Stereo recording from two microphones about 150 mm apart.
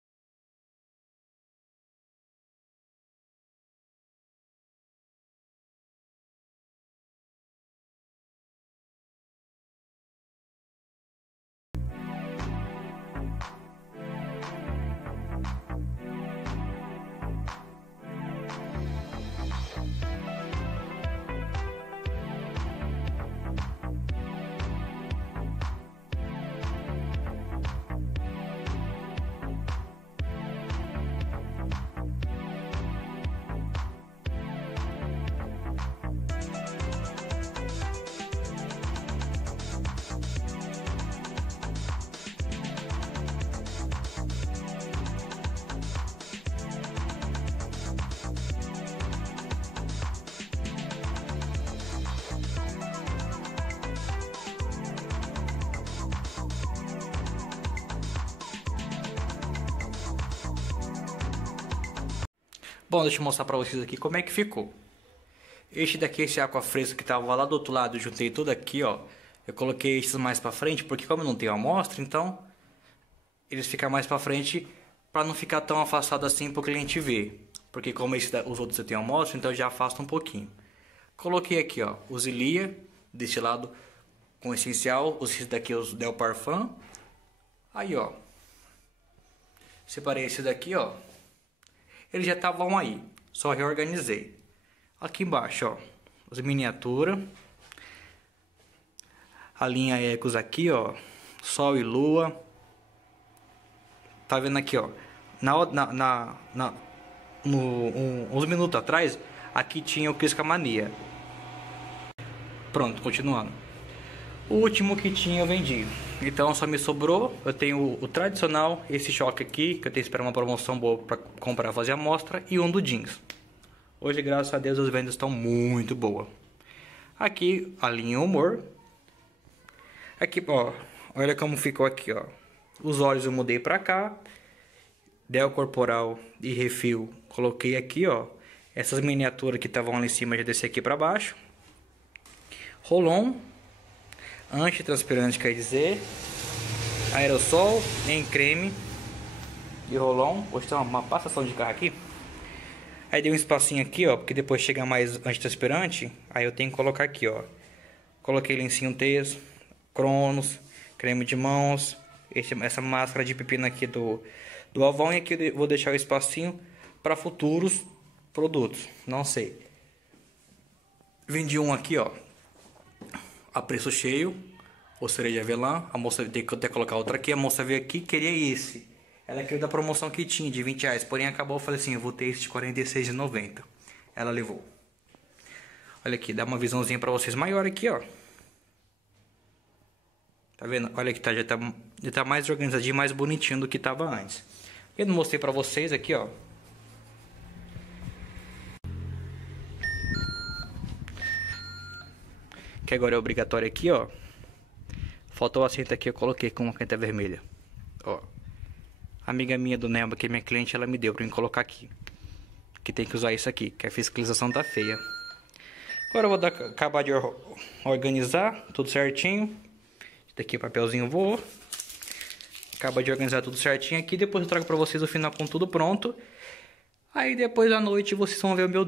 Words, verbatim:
Bom, deixa eu mostrar pra vocês aqui como é que ficou. Este daqui, esse aqua fresco que tava lá do outro lado, eu juntei tudo aqui, ó. Eu coloquei esses mais pra frente, porque como eu não tenho amostra, então eles ficam mais pra frente pra não ficar tão afastado assim pro cliente ver. Porque como esse, os outros eu tenho amostra, então eu já afasto um pouquinho. Coloquei aqui, ó, os Ilia, desse lado com essencial, esse daqui os Del Parfum. Aí, ó, separei esse daqui, ó. Eles já estavam aí, só reorganizei. Aqui embaixo, ó, as miniaturas. A linha Ecos aqui, ó, Sol e Lua. Tá vendo aqui, ó, na, na, na, na no, um, uns minutos atrás, aqui tinha o Criscamania. Pronto, continuando. O último que tinha eu vendi. Então só me sobrou, eu tenho o, o tradicional, esse choque aqui, que eu tenho que esperar uma promoção boa para comprar, fazer a amostra, e um do jeans. Hoje, graças a Deus, as vendas estão muito boas. Aqui, a linha Humor. Aqui, ó, olha como ficou aqui, ó. Os olhos eu mudei pra cá. Del Corporal e refil, coloquei aqui, ó. Essas miniaturas que estavam lá em cima, já desci aqui pra baixo. Rolon. Antitranspirante, quer dizer, aerossol em creme e rolon. Hoje tem uma passação de carro aqui. Aí dei um espacinho aqui, ó, porque depois chega mais antitranspirante, aí eu tenho que colocar aqui, ó. Coloquei lencinho T, Cronos, creme de mãos, esse, essa máscara de pepino aqui do, do Avon, e aqui eu vou deixar o espacinho para futuros produtos, não sei. Vendi um aqui, ó, a preço cheio, ou cereja avelã. A moça tem que até colocar outra aqui. A moça veio aqui, queria esse. Ela queria da promoção que tinha de vinte reais, porém acabou. Eu falei assim, eu vou ter esse de quarenta e seis reais e noventa centavos. Ela levou. Olha aqui, dá uma visãozinha pra vocês maior aqui, ó. Tá vendo? Olha que tá, já tá, já tá mais organizadinho, mais bonitinho do que tava antes. Eu não mostrei pra vocês aqui, ó. Que agora é obrigatório aqui, ó. Faltou o assento aqui, eu coloquei com uma caneta vermelha. Ó. A amiga minha do Nelma, que é minha cliente, ela me deu pra eu colocar aqui. Que tem que usar isso aqui, que a fiscalização tá feia. Agora eu vou dar, acabar de organizar tudo certinho. Esse daqui é o papelzinho voa. Acaba de organizar tudo certinho aqui. Depois eu trago pra vocês o final com tudo pronto. Aí depois à noite vocês vão ver o meu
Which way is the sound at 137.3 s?
Centre (ahead or behind).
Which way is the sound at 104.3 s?
5° left (ahead or behind).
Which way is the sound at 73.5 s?
10° left (ahead or behind).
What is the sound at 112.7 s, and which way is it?
Speech, 5° left (ahead or behind).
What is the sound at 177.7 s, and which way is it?
Speech, 10° left (ahead or behind).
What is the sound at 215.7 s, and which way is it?
Speech, 5° left (ahead or behind).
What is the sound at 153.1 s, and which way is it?
Speech, 10° left (ahead or behind).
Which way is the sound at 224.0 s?
30° left (ahead or behind).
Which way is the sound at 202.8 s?
10° right (ahead or behind).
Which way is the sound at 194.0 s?
30° left (ahead or behind).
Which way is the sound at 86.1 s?
10° right (ahead or behind).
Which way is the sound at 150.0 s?
20° left (ahead or behind).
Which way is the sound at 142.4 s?
5° left (ahead or behind).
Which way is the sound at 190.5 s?
5° right (ahead or behind).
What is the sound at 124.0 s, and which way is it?
Speech, 25° left (ahead or behind).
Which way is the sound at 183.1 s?
Centre (ahead or behind).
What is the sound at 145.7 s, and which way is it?
Speech, 25° left (ahead or behind).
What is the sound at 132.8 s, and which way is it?
Speech, 20° left (ahead or behind).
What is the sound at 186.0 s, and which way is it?
A man's voice, 5° left (ahead or behind).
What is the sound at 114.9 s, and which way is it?
Speech, 30° left (ahead or behind).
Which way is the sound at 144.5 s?
10° left (ahead or behind).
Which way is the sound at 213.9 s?
25° right (ahead or behind).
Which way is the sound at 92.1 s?
5° left (ahead or behind).